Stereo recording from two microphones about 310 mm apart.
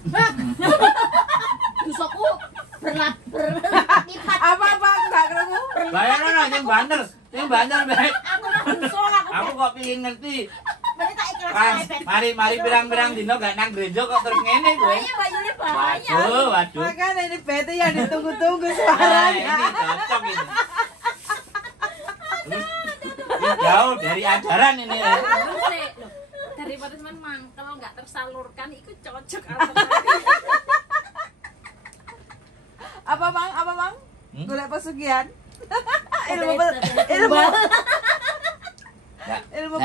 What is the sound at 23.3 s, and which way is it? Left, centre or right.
Snicker, centre.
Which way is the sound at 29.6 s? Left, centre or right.
Centre.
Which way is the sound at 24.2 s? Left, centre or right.
Centre.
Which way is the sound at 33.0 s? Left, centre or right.
Centre.